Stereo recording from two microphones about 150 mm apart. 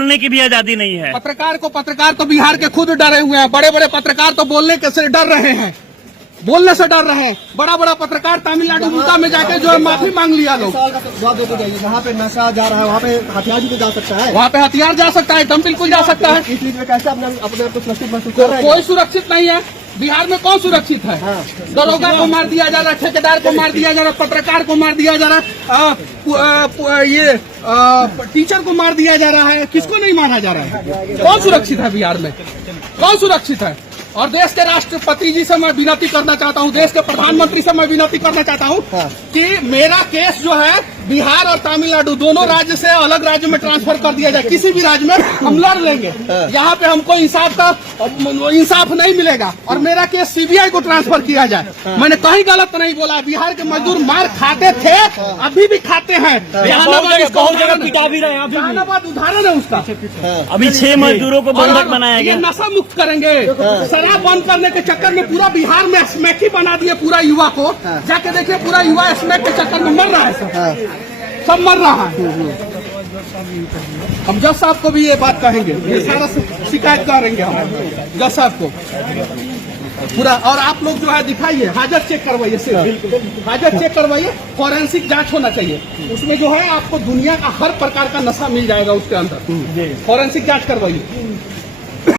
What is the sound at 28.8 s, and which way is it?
A man's voice, 45° left (ahead or behind).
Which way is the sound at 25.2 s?
45° left (ahead or behind).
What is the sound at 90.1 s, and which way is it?
Speech, 50° left (ahead or behind).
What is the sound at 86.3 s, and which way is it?
Speech, 45° left (ahead or behind).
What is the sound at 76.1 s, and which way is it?
A man's voice, 55° left (ahead or behind).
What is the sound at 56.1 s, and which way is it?
A man's voice, 35° left (ahead or behind).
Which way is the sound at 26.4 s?
25° left (ahead or behind).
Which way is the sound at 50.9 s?
10° left (ahead or behind).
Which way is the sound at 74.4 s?
35° left (ahead or behind).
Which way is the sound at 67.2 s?
30° left (ahead or behind).